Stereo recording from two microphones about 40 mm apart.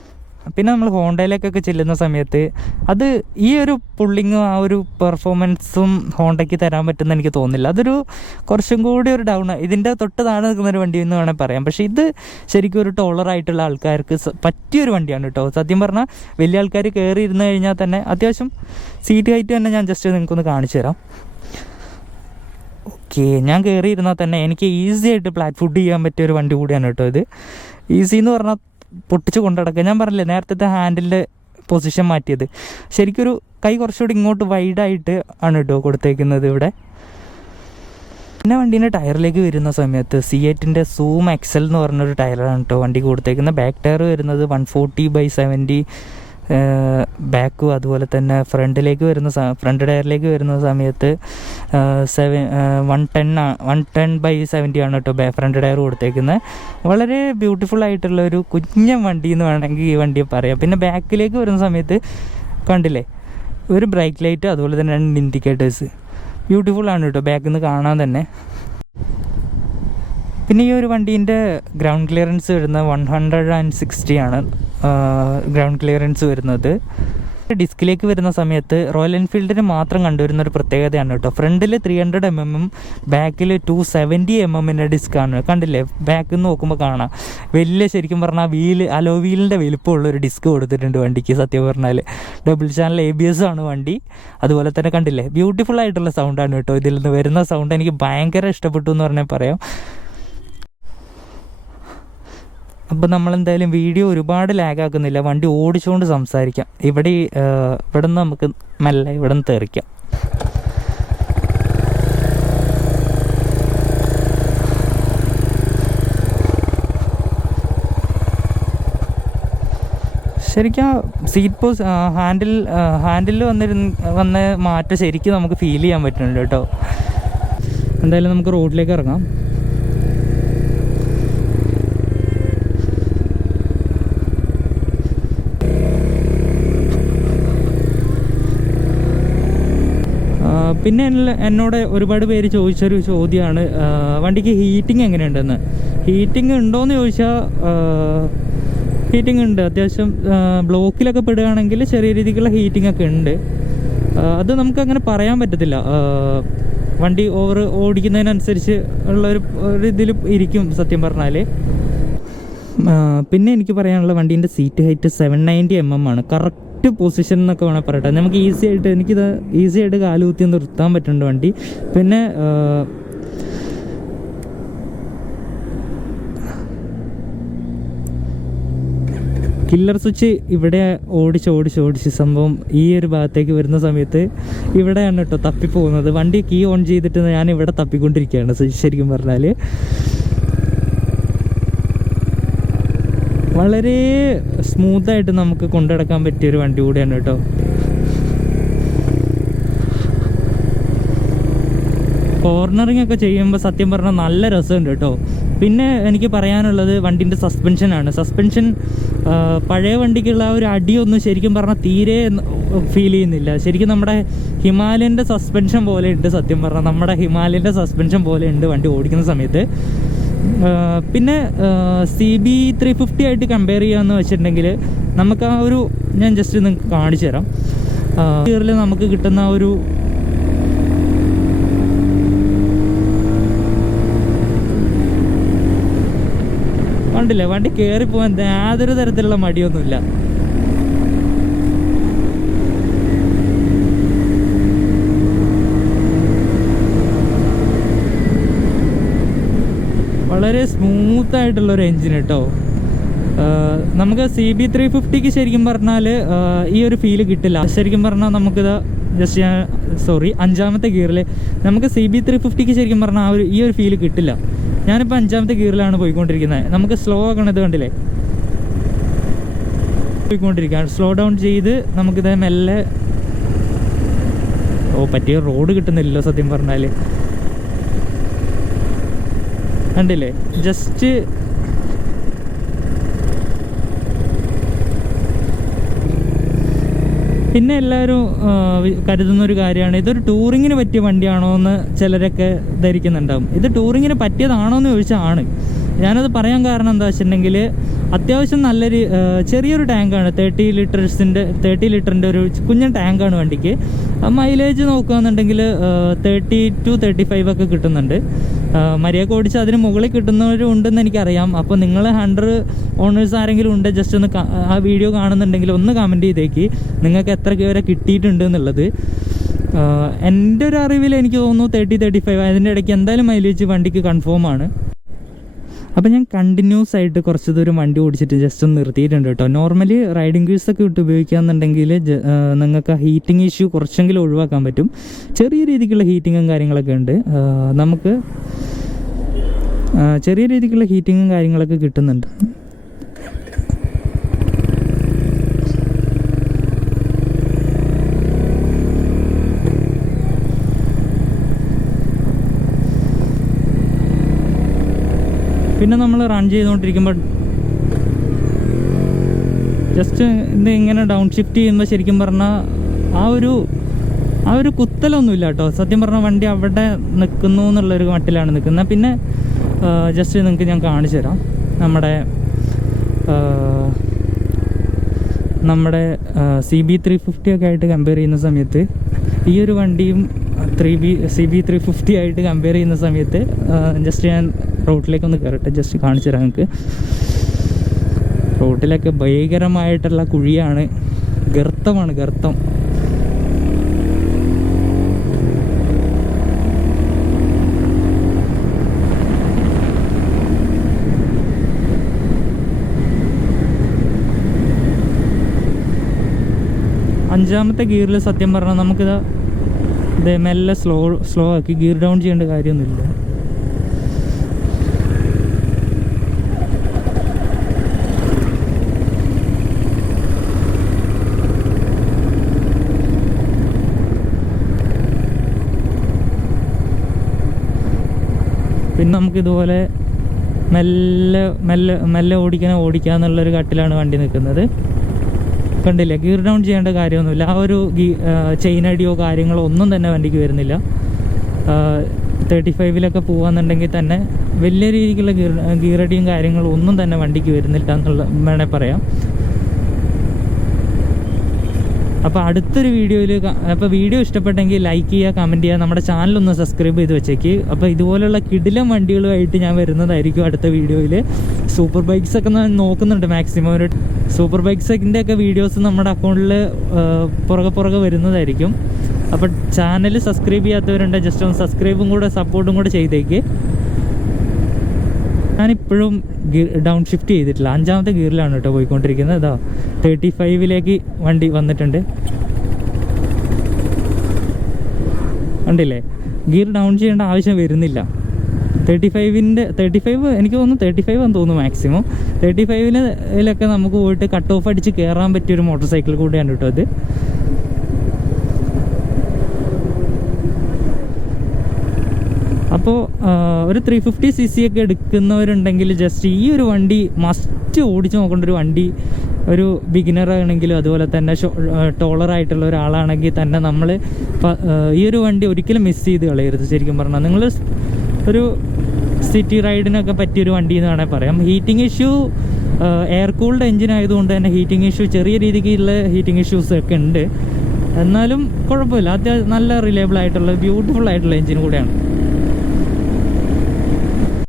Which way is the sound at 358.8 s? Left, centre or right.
Right.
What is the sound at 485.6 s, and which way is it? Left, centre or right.
Speech, right.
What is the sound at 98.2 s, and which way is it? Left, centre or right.
Speech, right.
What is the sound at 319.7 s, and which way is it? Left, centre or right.
Speech, right.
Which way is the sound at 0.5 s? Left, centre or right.
Right.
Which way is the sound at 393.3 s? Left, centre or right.
Right.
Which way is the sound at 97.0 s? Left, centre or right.
Right.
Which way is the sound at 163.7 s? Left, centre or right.
Right.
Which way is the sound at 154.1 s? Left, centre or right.
Right.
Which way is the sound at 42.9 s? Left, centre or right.
Right.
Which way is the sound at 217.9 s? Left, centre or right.
Right.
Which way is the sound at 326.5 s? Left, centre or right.
Right.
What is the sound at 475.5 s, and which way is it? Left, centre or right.
Speech, right.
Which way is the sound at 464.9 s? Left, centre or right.
Right.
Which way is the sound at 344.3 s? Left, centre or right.
Right.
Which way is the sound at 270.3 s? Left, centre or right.
Right.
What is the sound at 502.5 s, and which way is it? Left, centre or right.
Speech, right.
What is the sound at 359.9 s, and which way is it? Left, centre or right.
Speech, right.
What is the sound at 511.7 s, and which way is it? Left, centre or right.
Speech, right.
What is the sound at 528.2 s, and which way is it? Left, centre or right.
Speech, right.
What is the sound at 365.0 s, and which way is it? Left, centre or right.
Speech, right.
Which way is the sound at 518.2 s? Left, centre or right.
Right.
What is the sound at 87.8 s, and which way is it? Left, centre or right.
Speech, right.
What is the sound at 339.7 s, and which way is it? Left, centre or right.
Speech, right.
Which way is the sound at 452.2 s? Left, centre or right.
Right.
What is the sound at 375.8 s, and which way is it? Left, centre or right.
Speech, right.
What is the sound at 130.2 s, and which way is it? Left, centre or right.
Vehicle, right.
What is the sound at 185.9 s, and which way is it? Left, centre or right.
Speech, right.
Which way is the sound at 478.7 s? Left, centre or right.
Right.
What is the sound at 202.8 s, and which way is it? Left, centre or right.
Speech, right.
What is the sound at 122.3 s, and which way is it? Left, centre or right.
Speech, right.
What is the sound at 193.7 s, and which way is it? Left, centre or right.
Speech, right.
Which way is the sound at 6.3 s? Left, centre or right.
Right.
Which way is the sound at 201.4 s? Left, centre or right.
Right.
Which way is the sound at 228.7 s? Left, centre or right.
Centre.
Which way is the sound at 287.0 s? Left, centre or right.
Right.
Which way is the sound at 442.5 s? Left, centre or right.
Right.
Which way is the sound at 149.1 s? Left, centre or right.
Right.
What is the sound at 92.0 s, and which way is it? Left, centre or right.
Speech, right.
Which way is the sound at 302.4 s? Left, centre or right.
Right.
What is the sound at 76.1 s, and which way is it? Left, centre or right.
Speech, right.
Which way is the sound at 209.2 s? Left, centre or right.
Right.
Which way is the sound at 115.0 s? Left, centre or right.
Left.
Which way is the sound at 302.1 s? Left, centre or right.
Right.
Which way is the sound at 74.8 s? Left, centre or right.
Right.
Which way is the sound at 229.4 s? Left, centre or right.
Right.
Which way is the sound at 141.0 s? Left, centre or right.
Right.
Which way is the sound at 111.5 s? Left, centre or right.
Left.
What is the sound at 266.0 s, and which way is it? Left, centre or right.
Speech, right.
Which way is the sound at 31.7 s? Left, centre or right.
Right.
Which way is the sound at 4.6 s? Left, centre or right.
Right.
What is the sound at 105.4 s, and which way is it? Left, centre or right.
Speech, right.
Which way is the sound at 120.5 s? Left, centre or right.
Right.